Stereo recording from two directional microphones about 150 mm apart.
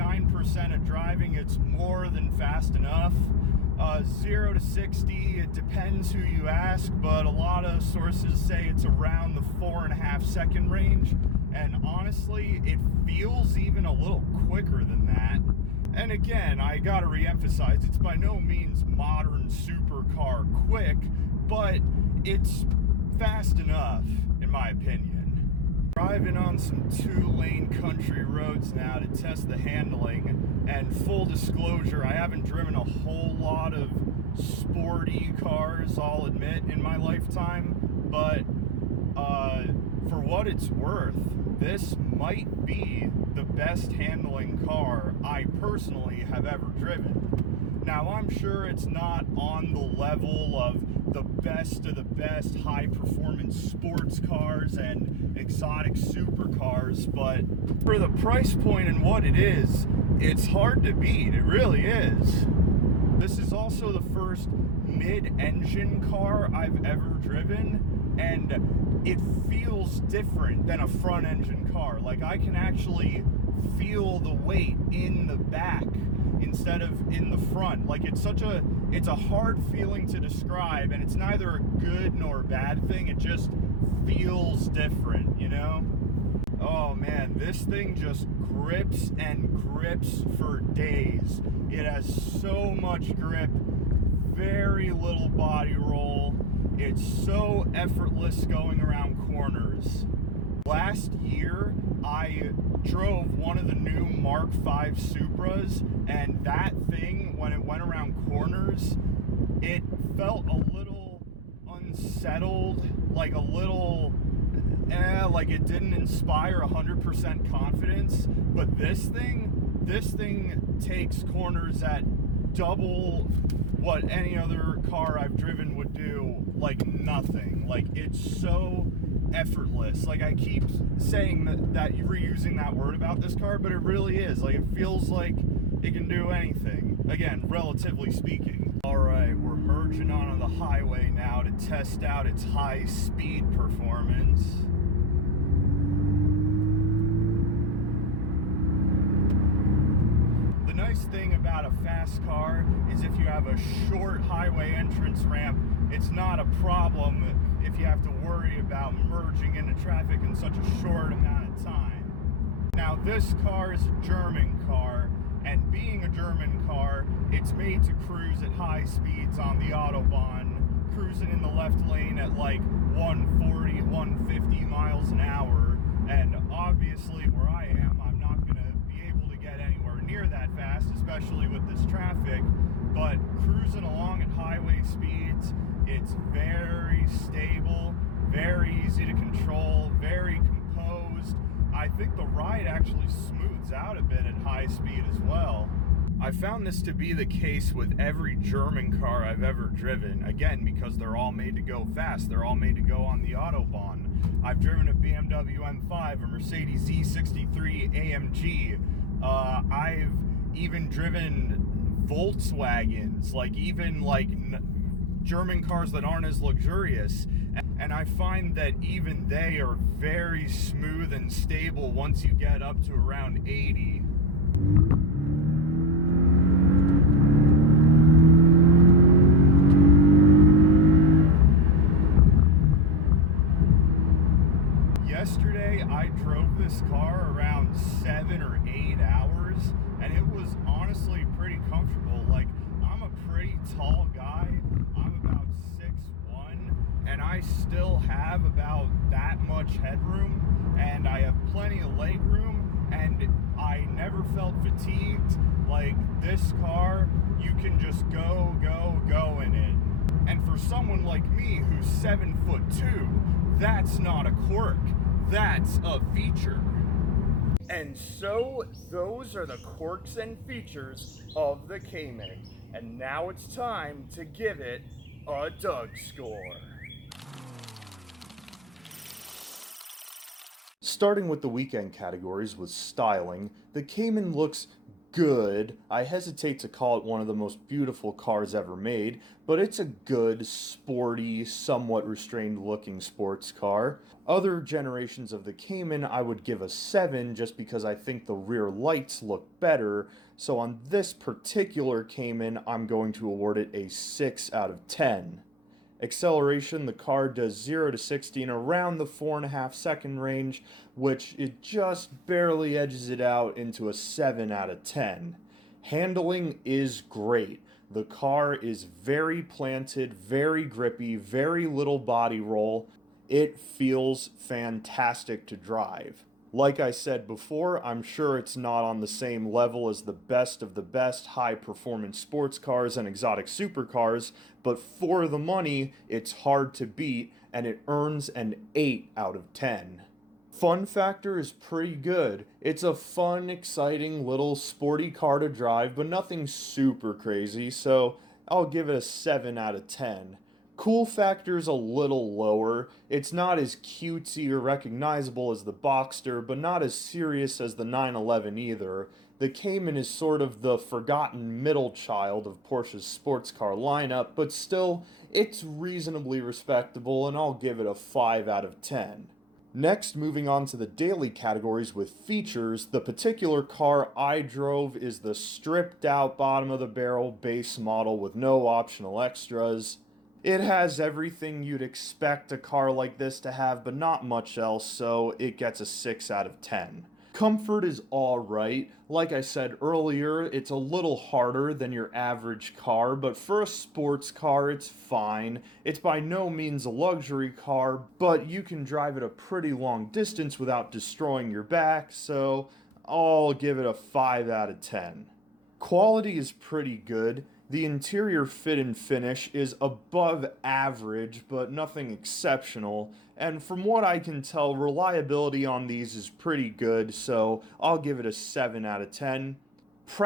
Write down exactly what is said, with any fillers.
nine percent of driving, it's more than fast enough. Uh, zero to sixty, it depends who you ask, but a lot of sources say it's around the four and a half second range. And honestly, it feels even a little quicker than that. And again, I gotta re-emphasize, it's by no means modern supercar quick, but it's fast enough, in my opinion. Driving on some two-lane country roads now to test the handling, and full disclosure, I haven't driven a whole lot of sporty cars, I'll admit, in my lifetime, but uh, for what it's worth, this might be the best handling car I personally have ever driven. Now, I'm sure it's not on the level of the best of the best high-performance sports cars and exotic supercars, but for the price point and what it is, it's hard to beat. It really is. This is also the first mid-engine car I've ever driven, and it feels different than a front-engine car. Like, I can actually feel the weight in the back instead of in the front. Like, it's such a it's a hard feeling to describe, and it's neither a good nor a bad thing. It just feels different, you know? Oh man, this thing just grips and grips for days. It has so much grip, very little body roll. It's so effortless going around corners. Last year, I drove one of the new Mark five Supras, and that thing, when it went around corners, it felt a little unsettled, like a little, eh, like it didn't inspire one hundred percent confidence. But this thing, this thing takes corners at double what any other car I've driven would do, like nothing. Like, it's so effortless. Like, I keep saying that, that you're reusing that word about this car, but it really is. Like, it feels like it can do anything. Again, relatively speaking. Alright, we're merging onto the highway now to test out its high speed performance. The nice thing about a fast car is if you have a short highway entrance ramp, it's not a problem if you have to worry about merging into traffic in such a short amount of time. Now, this car is a German car, and being a German car, it's made to cruise at high speeds on the Autobahn, cruising in the left lane at like one forty, one fifty miles an hour, and obviously where I am, I'm not going to be able to get anywhere near that fast, especially with this traffic, but cruising along at highway speeds, it's very stable, very easy to control, very composed. I think the ride actually smooths out a bit at high speed as well. I found this to be the case with every German car I've ever driven, again, because they're all made to go fast. They're all made to go on the Autobahn. I've driven a B M W M five, a Mercedes E sixty-three A M G. Uh, I've even driven Volkswagens, like even like German cars that aren't as luxurious, and I find that even they are very smooth and stable once you get up to around eighty. Yesterday I drove this car around seven or eight hours, and it was honestly pretty comfortable. Like, I'm a pretty tall guy. I'm about six one, and I still have about that much headroom, and I have plenty of leg room, and I never felt fatigued. Like, this car, you can just go, go, go in it. And for someone like me who's seven foot two, that's not a quirk. That's a feature. And so those are the quirks and features of the Cayman. And now it's time to give it a Doug score. Starting with the weekend categories with styling, the Cayman looks good. I hesitate to call it one of the most beautiful cars ever made, but it's a good, sporty, somewhat restrained looking sports car. Other generations of the Cayman I would give a seven just because I think the rear lights look better. So on this particular Cayman, I'm going to award it a six out of ten. Acceleration, the car does zero to sixty in around the four and a half second range, which it just barely edges it out into a seven out of ten. Handling is great. The car is very planted, very grippy, very little body roll. It feels fantastic to drive. Like I said before, I'm sure it's not on the same level as the best of the best high-performance sports cars and exotic supercars, but for the money, it's hard to beat, and it earns an eight out of ten. Fun factor is pretty good. It's a fun, exciting little sporty car to drive, but nothing super crazy, so I'll give it a seven out of ten. Cool factor's a little lower. It's not as cutesy or recognizable as the Boxster, but not as serious as the nine eleven either. The Cayman is sort of the forgotten middle child of Porsche's sports car lineup, but still, it's reasonably respectable, and I'll give it a five out of ten. Next, moving on to the daily categories with features, the particular car I drove is the stripped out bottom of the barrel base model with no optional extras. It has everything you'd expect a car like this to have, but not much else, so it gets a six out of ten. Comfort is alright. Like I said earlier, it's a little harder than your average car, but for a sports car, it's fine. It's by no means a luxury car, but you can drive it a pretty long distance without destroying your back, so I'll give it a five out of ten. Quality is pretty good. The interior fit and finish is above average, but nothing exceptional, and from what I can tell, reliability on these is pretty good, so I'll give it a seven out of ten.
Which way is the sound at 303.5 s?
30° right (ahead or behind).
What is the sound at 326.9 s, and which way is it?
Speech, 30° right (ahead or behind).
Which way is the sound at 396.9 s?
30° right (ahead or behind).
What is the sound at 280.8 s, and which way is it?
Speech, 30° right (ahead or behind).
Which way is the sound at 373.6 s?
30° right (ahead or behind).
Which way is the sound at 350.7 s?
30° right (ahead or behind).